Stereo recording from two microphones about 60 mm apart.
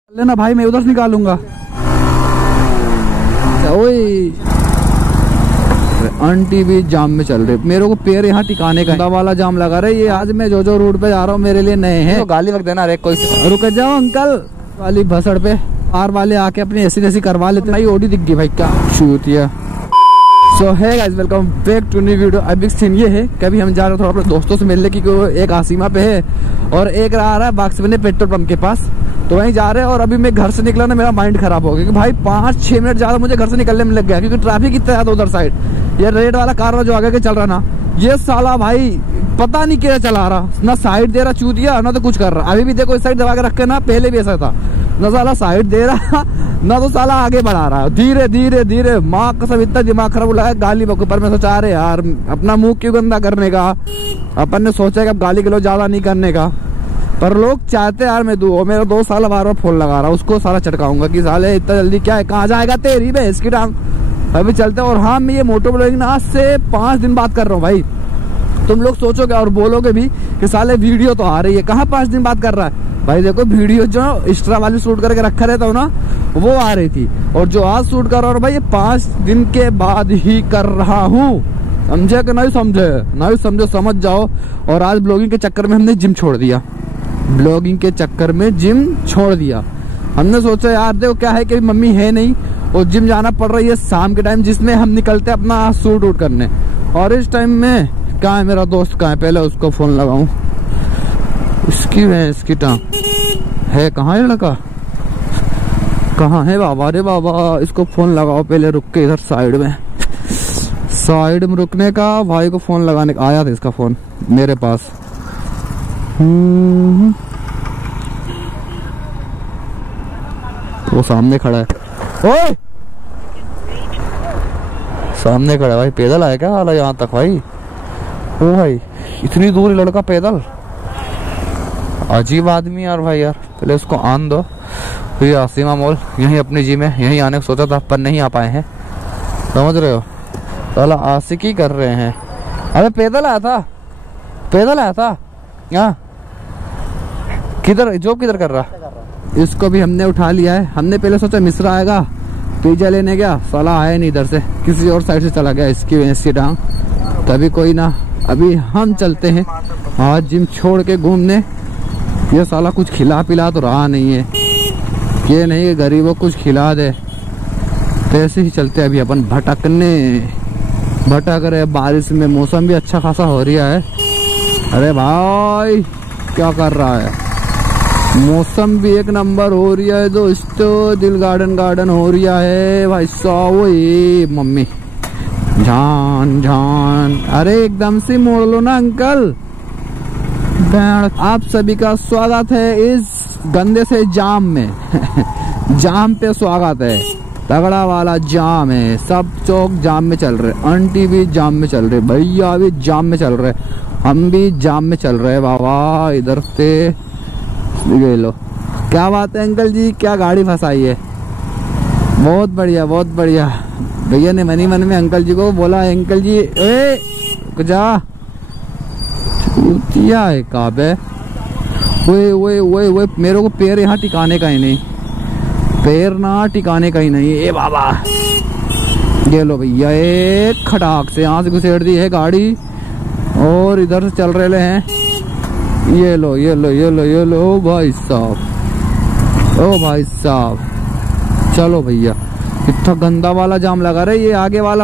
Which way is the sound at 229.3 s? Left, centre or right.
Right.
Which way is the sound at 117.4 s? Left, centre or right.
Left.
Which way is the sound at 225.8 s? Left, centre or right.
Right.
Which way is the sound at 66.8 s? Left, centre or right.
Right.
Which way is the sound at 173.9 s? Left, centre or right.
Left.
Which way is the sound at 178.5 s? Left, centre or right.
Right.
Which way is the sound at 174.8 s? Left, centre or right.
Right.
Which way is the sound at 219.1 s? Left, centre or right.
Left.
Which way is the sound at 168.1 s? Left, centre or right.
Right.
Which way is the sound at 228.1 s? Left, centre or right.
Left.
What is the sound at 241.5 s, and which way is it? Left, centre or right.
Speech, right.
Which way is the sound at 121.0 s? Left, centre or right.
Right.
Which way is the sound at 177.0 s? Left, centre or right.
Left.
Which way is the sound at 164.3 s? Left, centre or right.
Left.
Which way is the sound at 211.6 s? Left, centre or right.
Left.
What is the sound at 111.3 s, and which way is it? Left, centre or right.
Speech, right.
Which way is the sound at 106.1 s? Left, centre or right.
Right.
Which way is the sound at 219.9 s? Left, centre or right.
Right.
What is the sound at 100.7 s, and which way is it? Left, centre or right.
Vehicle, left.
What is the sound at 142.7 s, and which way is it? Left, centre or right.
Speech, right.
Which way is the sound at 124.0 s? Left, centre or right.
Left.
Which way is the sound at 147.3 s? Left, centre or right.
Right.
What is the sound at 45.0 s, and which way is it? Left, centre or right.
Speech, right.